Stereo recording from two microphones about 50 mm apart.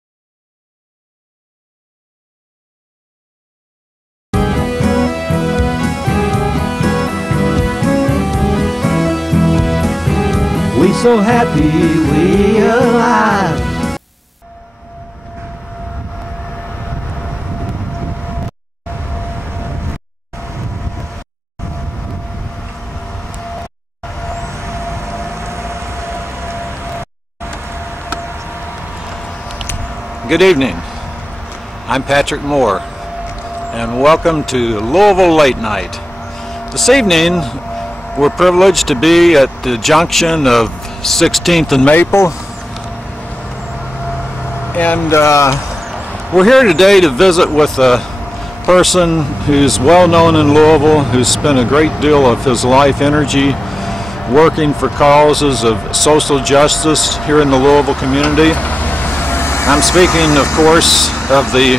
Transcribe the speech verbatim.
We so happy we alive. Good evening. I'm Patrick Moore, and welcome to Louisville Late Night. This evening, we're privileged to be at the junction of sixteenth and Maple, and uh, we're here today to visit with a person who's well known in Louisville, who's spent a great deal of his life energy working for causes of social justice here in the Louisville community. I'm speaking, of course, of the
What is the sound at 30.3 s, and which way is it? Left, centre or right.
Speech, centre.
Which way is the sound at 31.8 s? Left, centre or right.
Centre.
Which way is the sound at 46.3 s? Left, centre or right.
Centre.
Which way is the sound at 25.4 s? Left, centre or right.
Right.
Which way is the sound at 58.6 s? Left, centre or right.
Left.